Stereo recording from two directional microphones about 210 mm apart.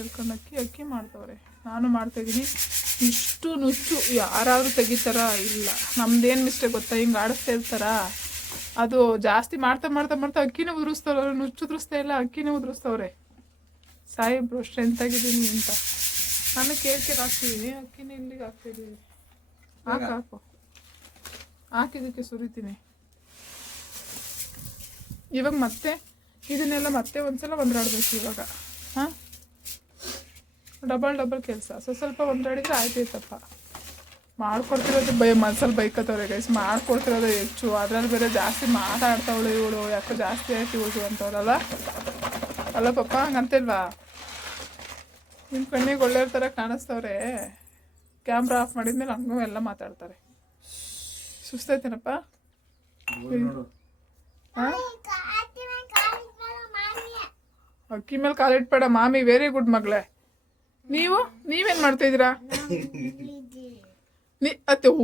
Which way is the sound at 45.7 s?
Centre (ahead or behind).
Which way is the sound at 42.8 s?
5° right (ahead or behind).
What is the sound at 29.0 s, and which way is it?
Speech, centre (ahead or behind).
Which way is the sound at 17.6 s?
Centre (ahead or behind).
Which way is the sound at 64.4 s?
5° left (ahead or behind).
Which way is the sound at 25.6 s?
20° left (ahead or behind).